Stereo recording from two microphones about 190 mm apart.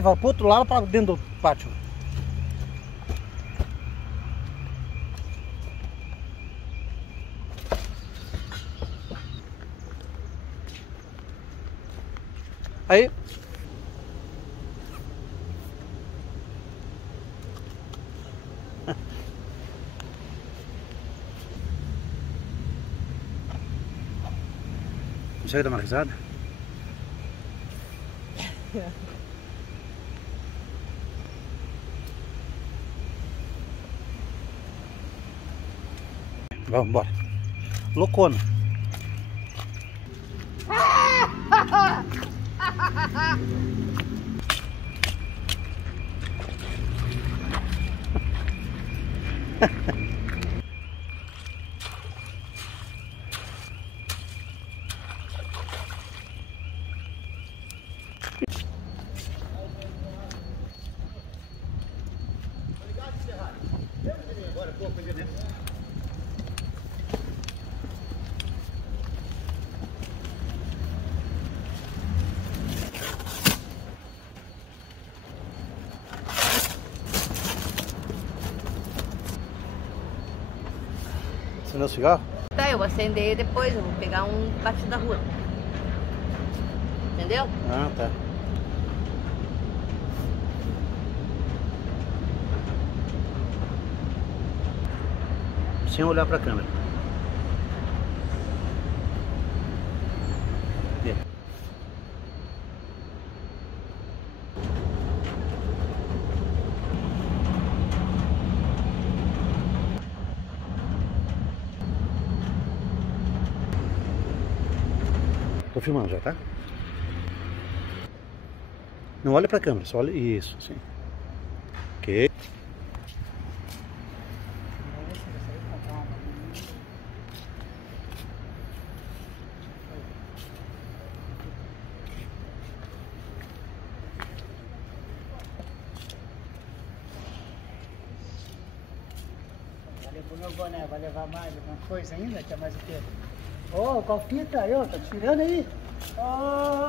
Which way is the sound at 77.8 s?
5° right (ahead or behind).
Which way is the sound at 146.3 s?
15° right (ahead or behind).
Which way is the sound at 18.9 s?
15° right (ahead or behind).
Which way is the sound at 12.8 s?
10° right (ahead or behind).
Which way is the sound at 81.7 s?
15° right (ahead or behind).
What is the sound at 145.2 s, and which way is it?
Speech, 20° right (ahead or behind).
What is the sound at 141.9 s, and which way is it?
Speech, centre (ahead or behind).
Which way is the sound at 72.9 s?
5° left (ahead or behind).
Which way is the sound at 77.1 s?
15° left (ahead or behind).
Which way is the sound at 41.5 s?
5° right (ahead or behind).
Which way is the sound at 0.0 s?
10° right (ahead or behind).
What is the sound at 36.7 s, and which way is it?
Speech, 10° right (ahead or behind).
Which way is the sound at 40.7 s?
20° left (ahead or behind).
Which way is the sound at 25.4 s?
10° right (ahead or behind).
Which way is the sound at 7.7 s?
5° right (ahead or behind).